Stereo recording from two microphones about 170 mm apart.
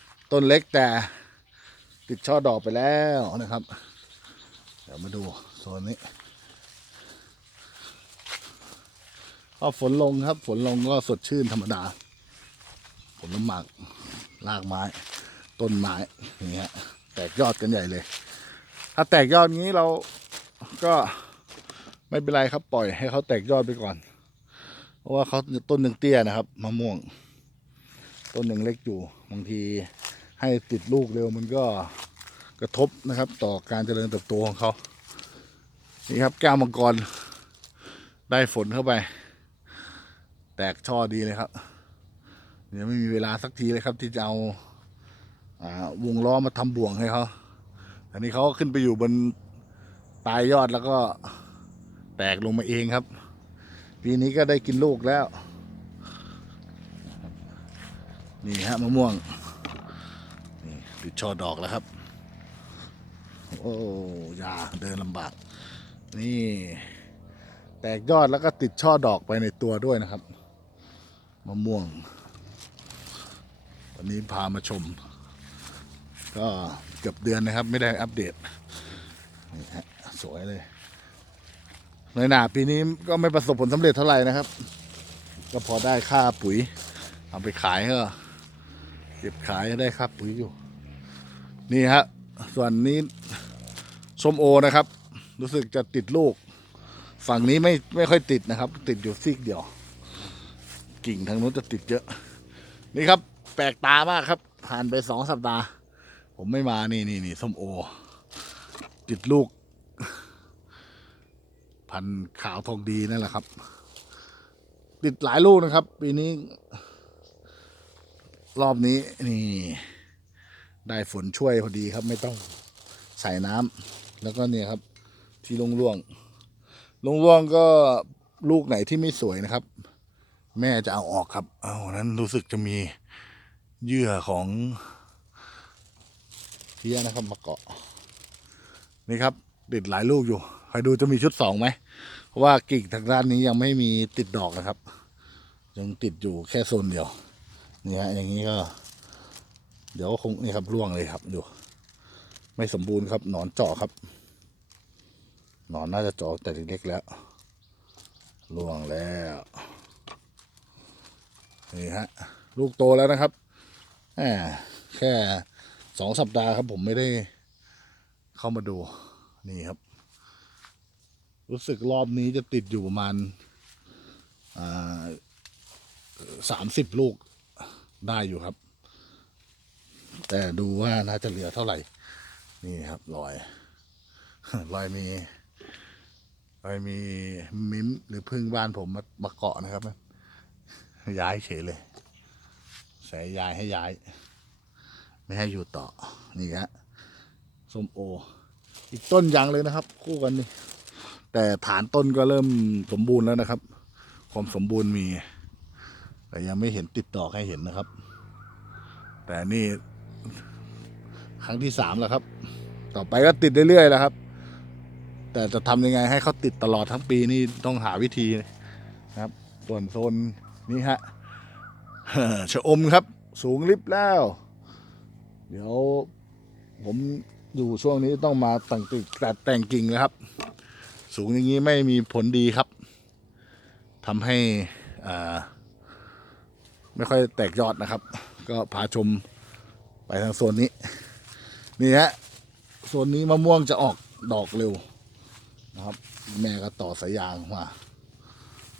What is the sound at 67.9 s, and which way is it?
Speech, 20° left (ahead or behind).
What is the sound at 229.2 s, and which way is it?
Speech, 10° left (ahead or behind).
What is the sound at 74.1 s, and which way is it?
Speech, 15° right (ahead or behind).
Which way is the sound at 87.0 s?
5° right (ahead or behind).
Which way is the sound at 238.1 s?
5° left (ahead or behind).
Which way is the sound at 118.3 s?
20° right (ahead or behind).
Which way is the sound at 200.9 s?
Centre (ahead or behind).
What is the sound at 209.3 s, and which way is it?
A man's voice, 15° right (ahead or behind).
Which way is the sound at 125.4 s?
10° right (ahead or behind).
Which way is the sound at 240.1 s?
20° right (ahead or behind).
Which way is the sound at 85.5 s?
25° right (ahead or behind).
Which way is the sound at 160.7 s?
15° right (ahead or behind).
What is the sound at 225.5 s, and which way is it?
Speech, 30° left (ahead or behind).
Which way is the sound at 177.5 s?
30° right (ahead or behind).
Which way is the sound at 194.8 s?
25° right (ahead or behind).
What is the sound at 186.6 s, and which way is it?
Speech, 15° right (ahead or behind).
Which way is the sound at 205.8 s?
25° right (ahead or behind).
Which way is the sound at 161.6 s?
20° right (ahead or behind).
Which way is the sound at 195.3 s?
10° right (ahead or behind).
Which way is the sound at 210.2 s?
10° right (ahead or behind).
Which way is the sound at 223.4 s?
15° left (ahead or behind).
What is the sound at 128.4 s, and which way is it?
Speech, 15° right (ahead or behind).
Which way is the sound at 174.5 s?
45° right (ahead or behind).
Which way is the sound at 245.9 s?
15° right (ahead or behind).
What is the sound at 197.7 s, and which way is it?
Speech, 40° right (ahead or behind).